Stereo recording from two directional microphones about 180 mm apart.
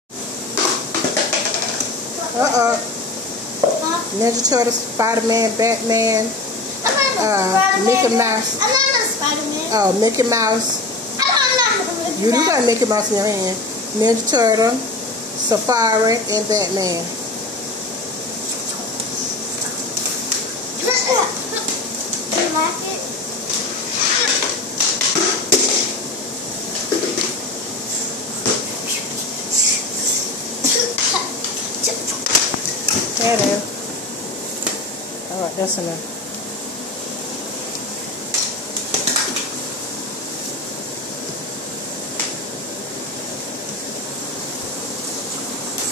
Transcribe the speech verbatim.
Uh-oh. Huh? Ninja Turtles, Spider-Man, Batman, I'm not uh, Spider-Man. Mickey Mouse. I'm not a Spider-Man. Oh, Mickey Mouse. I don't know Mickey You do got Mickey Mouse in your hand. Ninja Turtle, Safari, and Batman. You like it? There it is. Alright, that's enough.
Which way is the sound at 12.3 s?
20° right (ahead or behind).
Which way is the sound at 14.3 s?
20° right (ahead or behind).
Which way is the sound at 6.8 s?
15° right (ahead or behind).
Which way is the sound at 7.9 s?
15° right (ahead or behind).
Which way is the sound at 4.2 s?
20° right (ahead or behind).